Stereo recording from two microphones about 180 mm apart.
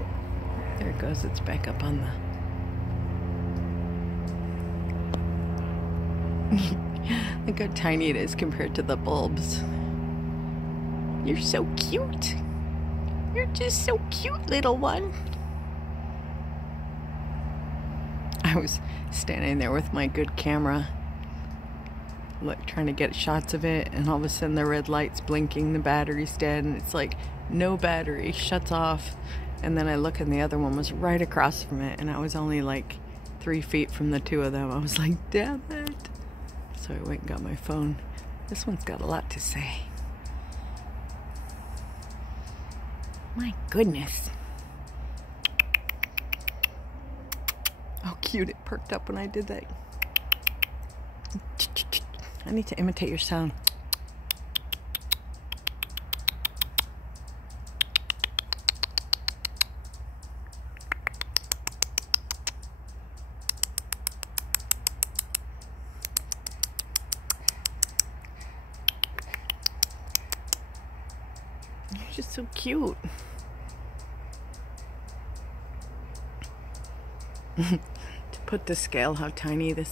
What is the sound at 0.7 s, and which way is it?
Speech, 10° right (ahead or behind).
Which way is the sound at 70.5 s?
15° right (ahead or behind).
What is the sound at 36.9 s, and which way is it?
Speech, centre (ahead or behind).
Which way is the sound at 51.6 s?
15° right (ahead or behind).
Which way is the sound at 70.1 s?
20° right (ahead or behind).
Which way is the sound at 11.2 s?
Centre (ahead or behind).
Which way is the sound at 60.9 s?
10° right (ahead or behind).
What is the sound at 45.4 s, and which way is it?
Typing, 15° right (ahead or behind).